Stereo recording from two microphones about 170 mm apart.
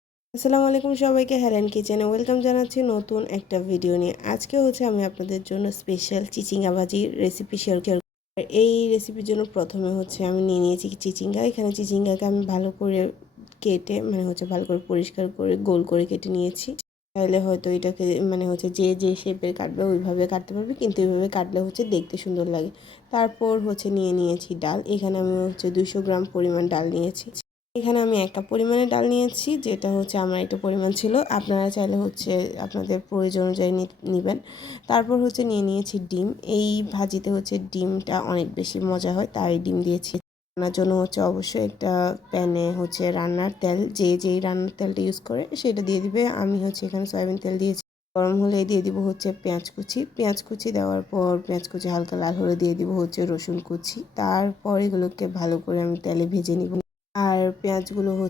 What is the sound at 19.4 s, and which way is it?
Speech, 30° left (ahead or behind).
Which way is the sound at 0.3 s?
40° left (ahead or behind).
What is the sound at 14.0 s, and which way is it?
A woman's voice, 30° left (ahead or behind).